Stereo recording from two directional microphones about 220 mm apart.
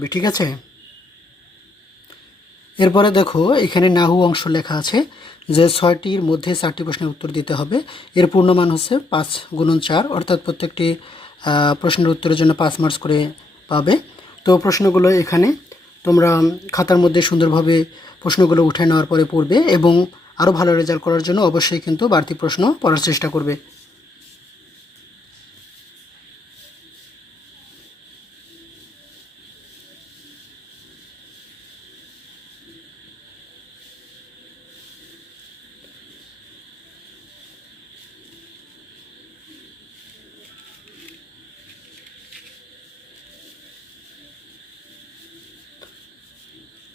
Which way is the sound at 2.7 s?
20° left (ahead or behind).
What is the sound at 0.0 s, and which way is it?
Speech, 20° left (ahead or behind).